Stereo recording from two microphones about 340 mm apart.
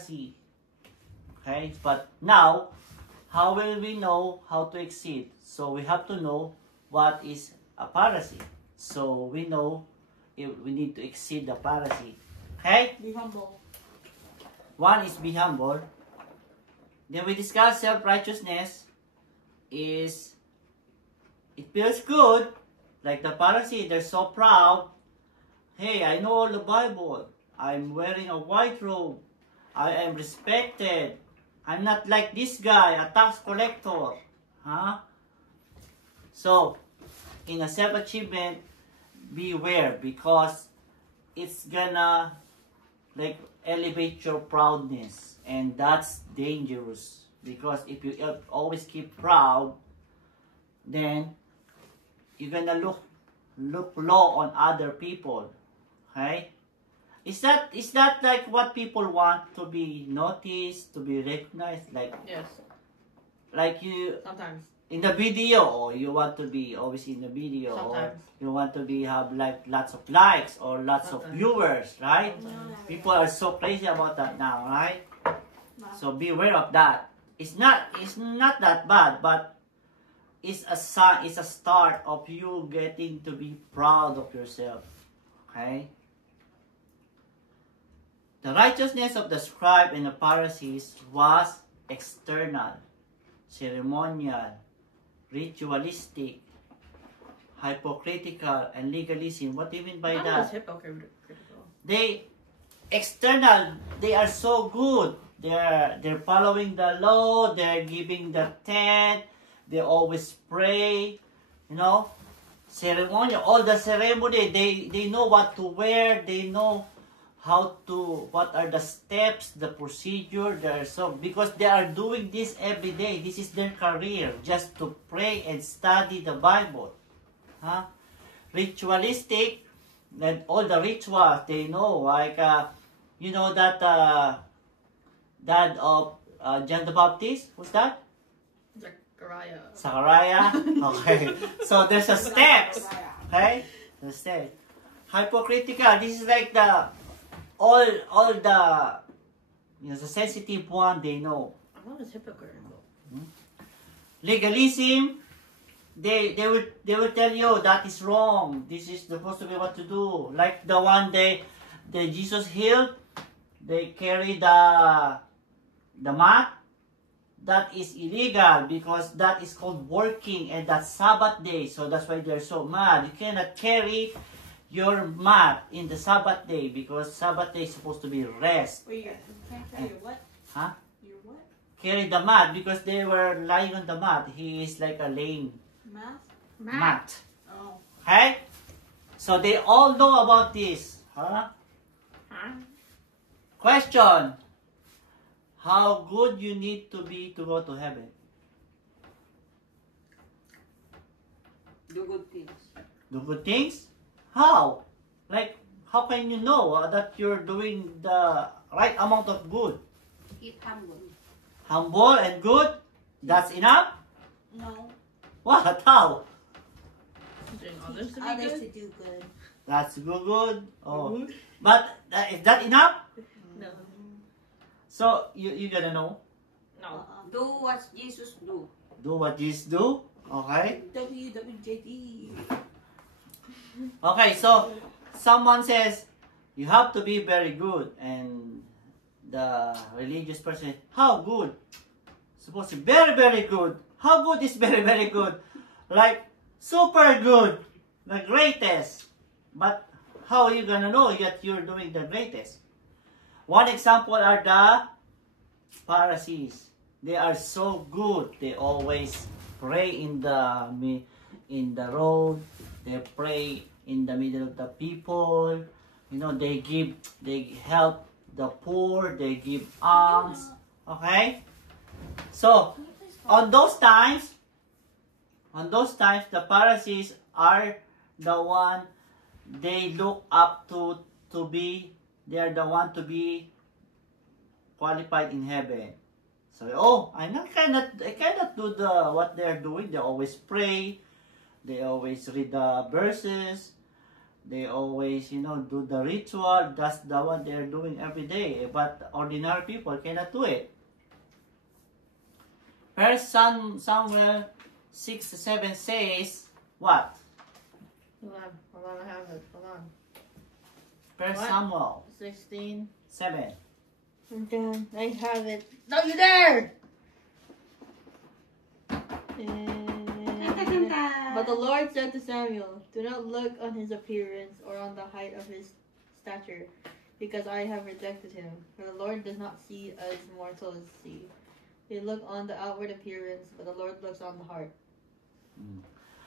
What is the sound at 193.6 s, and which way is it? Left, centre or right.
A man's voice, right.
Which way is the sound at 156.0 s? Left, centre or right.
Right.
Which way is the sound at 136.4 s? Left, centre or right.
Centre.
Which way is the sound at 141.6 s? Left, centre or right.
Right.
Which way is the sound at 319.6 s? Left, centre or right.
Centre.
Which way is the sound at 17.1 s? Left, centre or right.
Right.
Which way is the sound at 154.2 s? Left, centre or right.
Centre.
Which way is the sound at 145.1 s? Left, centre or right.
Right.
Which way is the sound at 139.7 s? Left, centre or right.
Centre.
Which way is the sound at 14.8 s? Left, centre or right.
Right.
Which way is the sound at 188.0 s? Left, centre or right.
Centre.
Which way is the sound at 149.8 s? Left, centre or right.
Centre.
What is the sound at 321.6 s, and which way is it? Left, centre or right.
A woman's voice, centre.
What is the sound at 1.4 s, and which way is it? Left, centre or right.
Speech, centre.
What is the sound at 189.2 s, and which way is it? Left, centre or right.
Speech, centre.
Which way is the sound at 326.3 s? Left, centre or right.
Centre.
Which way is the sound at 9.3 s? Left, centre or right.
Right.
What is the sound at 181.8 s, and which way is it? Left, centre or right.
Speech, centre.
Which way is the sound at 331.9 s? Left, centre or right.
Centre.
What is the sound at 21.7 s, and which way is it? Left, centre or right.
Speech, right.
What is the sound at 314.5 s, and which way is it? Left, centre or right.
A woman's voice, centre.